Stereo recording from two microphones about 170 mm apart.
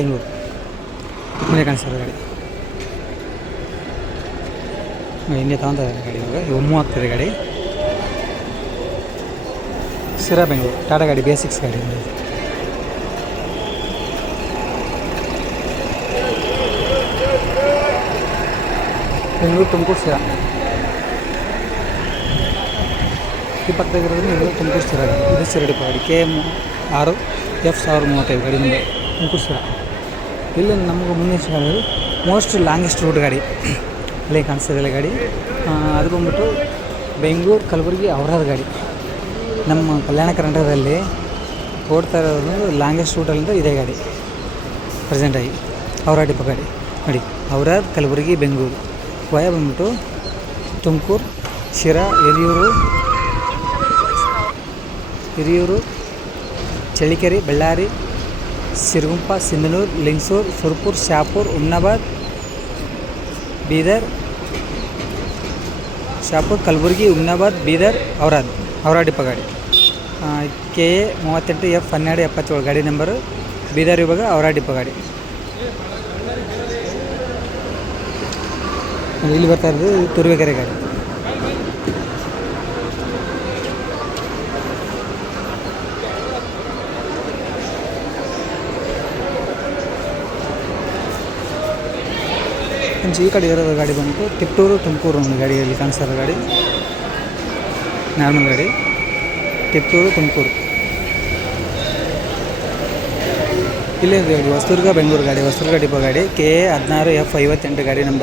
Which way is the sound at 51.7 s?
10° left (ahead or behind).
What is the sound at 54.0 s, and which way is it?
Music, 15° left (ahead or behind).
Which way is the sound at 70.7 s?
10° left (ahead or behind).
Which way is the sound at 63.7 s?
10° left (ahead or behind).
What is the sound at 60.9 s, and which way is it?
Speech, 15° left (ahead or behind).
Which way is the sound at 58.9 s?
15° left (ahead or behind).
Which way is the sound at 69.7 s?
55° left (ahead or behind).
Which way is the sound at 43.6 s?
10° left (ahead or behind).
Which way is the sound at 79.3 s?
25° left (ahead or behind).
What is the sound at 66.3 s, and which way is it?
Speech, 10° left (ahead or behind).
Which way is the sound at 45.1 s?
10° left (ahead or behind).